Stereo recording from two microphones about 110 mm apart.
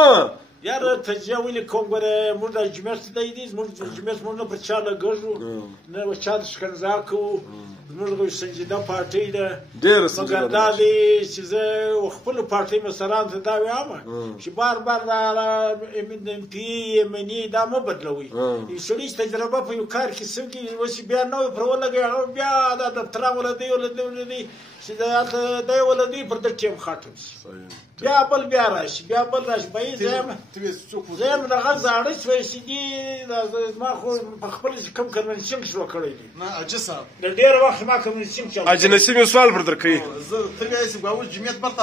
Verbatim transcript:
Iar tăgea uile congore mult de jimes de idiz, mult jimes mult de perceală găjul, ne oceat și canzacu, mult de sânjida partide, măgădali și ze o khpul partii măsărante dawe ama. Și bar bar la empie meni da mă bădlăui. Și lici tăjrăba pe ucar ki sângi o și bia nou provolă că bia da da tramulă de eu de de și de altă de eu de părdăcem khatms. Bia bal bia raş, bia bal raş bayı zem. زم دا غزه اړس وې سيدي دا ما خو خپل کم convention شو کړی دي نه اجسا د ډیر وخت ما کنونشن چا اجنسي سوال پر درکې زه ته یې سم غو جمعیت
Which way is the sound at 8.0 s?
Centre (ahead or behind).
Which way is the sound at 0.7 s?
Centre (ahead or behind).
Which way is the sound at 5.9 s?
10° left (ahead or behind).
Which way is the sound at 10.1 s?
Centre (ahead or behind).